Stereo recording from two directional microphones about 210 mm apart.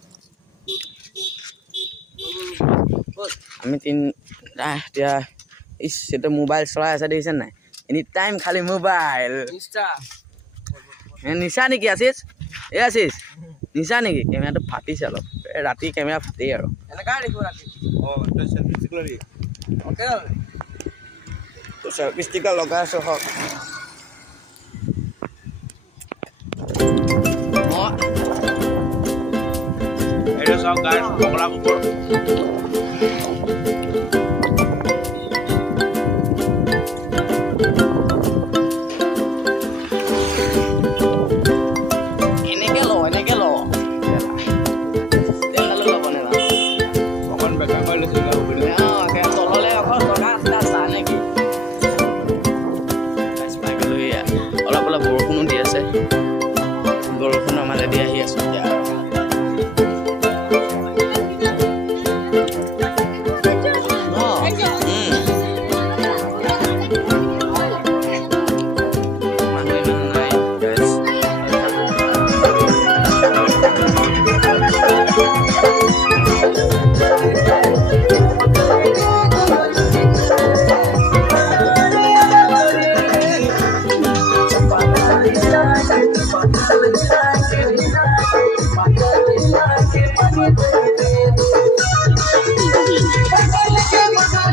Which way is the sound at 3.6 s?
10° left (ahead or behind).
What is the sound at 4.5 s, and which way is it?
Speech, centre (ahead or behind).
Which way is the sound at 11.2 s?
10° right (ahead or behind).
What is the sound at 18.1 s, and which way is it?
Speech, 55° right (ahead or behind).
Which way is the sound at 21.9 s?
10° right (ahead or behind).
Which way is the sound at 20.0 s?
20° right (ahead or behind).